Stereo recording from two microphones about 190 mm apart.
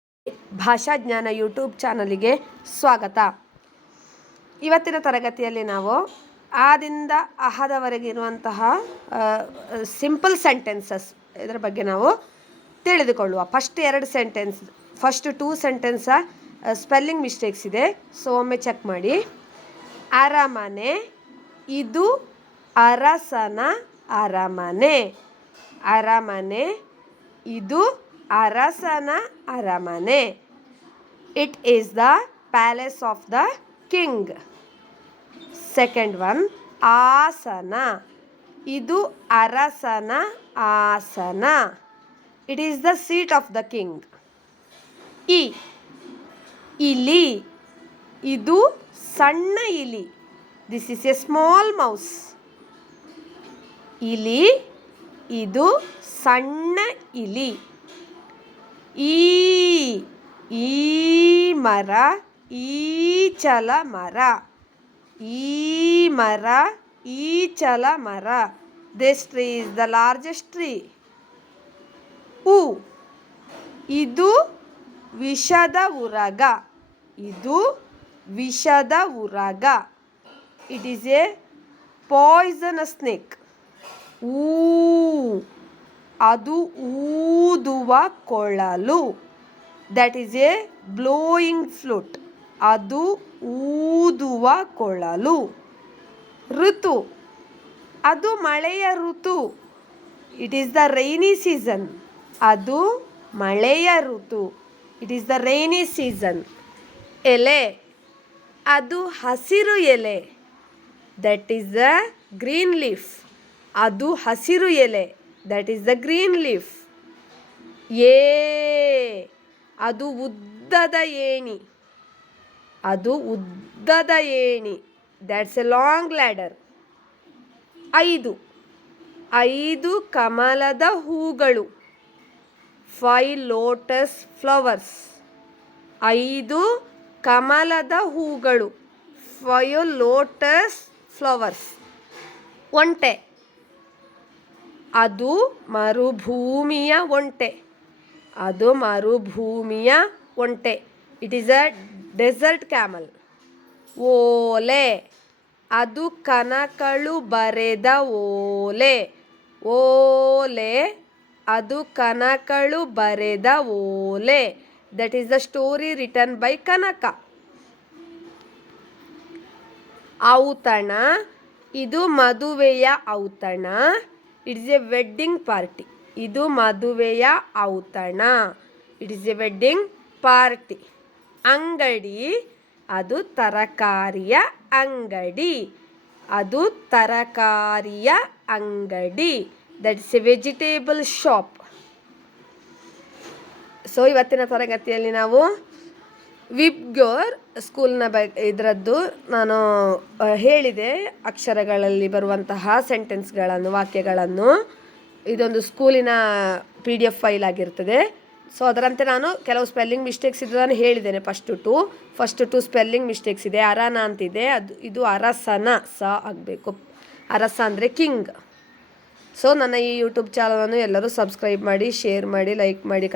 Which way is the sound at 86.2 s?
Centre (ahead or behind).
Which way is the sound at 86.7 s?
10° left (ahead or behind).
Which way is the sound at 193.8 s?
5° left (ahead or behind).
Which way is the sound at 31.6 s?
Centre (ahead or behind).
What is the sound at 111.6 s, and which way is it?
A woman's voice, 5° left (ahead or behind).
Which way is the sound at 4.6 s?
5° right (ahead or behind).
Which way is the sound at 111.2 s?
5° left (ahead or behind).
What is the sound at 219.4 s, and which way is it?
A woman's voice, 5° left (ahead or behind).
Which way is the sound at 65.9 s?
Centre (ahead or behind).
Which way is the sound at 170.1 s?
10° left (ahead or behind).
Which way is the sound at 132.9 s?
10° left (ahead or behind).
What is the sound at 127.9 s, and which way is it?
A woman's voice, 10° left (ahead or behind).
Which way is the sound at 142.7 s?
5° left (ahead or behind).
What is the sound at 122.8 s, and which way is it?
A woman's voice, 5° left (ahead or behind).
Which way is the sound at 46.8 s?
5° right (ahead or behind).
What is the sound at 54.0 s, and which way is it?
A woman's voice, 5° right (ahead or behind).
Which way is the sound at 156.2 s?
5° left (ahead or behind).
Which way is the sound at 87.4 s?
5° right (ahead or behind).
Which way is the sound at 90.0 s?
Centre (ahead or behind).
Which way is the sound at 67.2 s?
5° right (ahead or behind).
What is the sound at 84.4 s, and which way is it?
A woman's voice, 5° right (ahead or behind).